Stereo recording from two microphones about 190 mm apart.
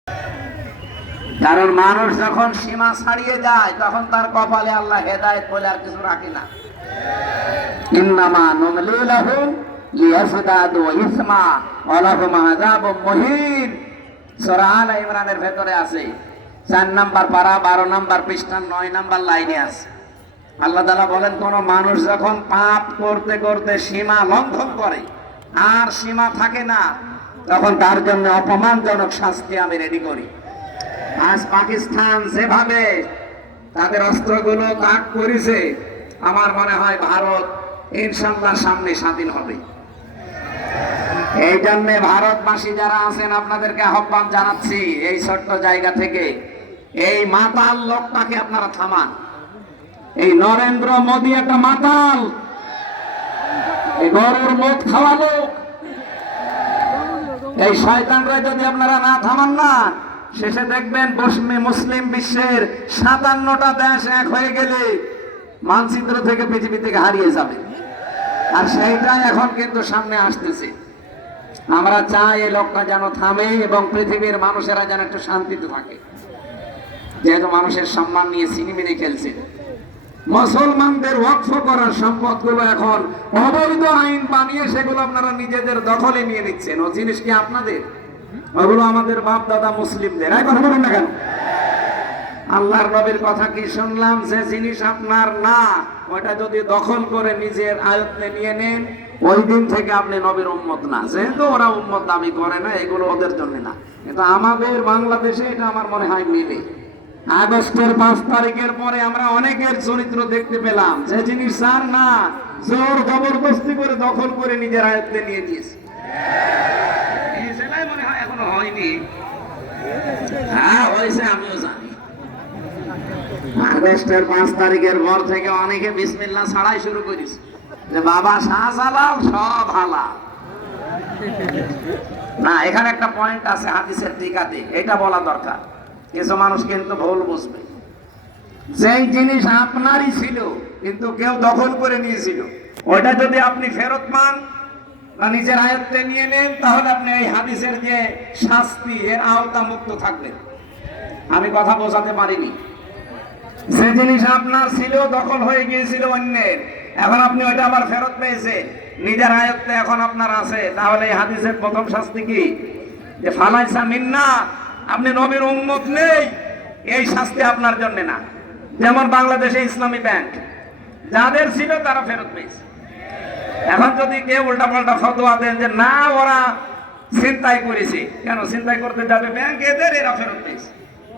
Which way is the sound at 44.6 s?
65° left (ahead or behind).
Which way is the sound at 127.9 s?
20° left (ahead or behind).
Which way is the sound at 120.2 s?
55° left (ahead or behind).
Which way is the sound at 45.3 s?
25° left (ahead or behind).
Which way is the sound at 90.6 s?
35° left (ahead or behind).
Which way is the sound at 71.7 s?
25° left (ahead or behind).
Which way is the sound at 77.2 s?
30° left (ahead or behind).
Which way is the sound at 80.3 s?
35° left (ahead or behind).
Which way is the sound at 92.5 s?
40° left (ahead or behind).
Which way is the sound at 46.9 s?
35° left (ahead or behind).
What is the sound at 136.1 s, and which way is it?
A man's voice, 15° left (ahead or behind).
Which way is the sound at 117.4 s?
60° left (ahead or behind).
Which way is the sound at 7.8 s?
30° left (ahead or behind).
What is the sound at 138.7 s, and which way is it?
A man's voice, 20° left (ahead or behind).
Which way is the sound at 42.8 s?
25° left (ahead or behind).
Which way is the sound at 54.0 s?
25° left (ahead or behind).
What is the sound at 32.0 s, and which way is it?
A man's voice, 45° left (ahead or behind).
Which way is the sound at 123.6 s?
55° left (ahead or behind).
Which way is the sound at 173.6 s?
5° left (ahead or behind).